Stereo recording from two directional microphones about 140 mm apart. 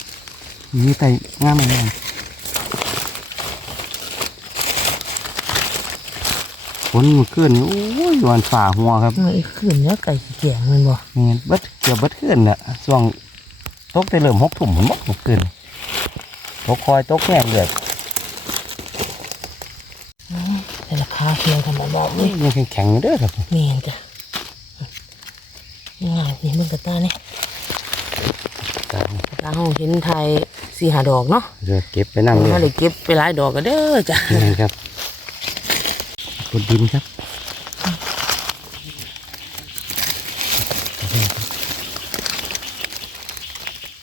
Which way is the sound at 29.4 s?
10° left (ahead or behind).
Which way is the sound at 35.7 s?
80° left.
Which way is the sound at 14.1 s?
20° left (ahead or behind).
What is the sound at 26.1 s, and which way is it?
Speech, 35° left (ahead or behind).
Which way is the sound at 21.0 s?
55° left (ahead or behind).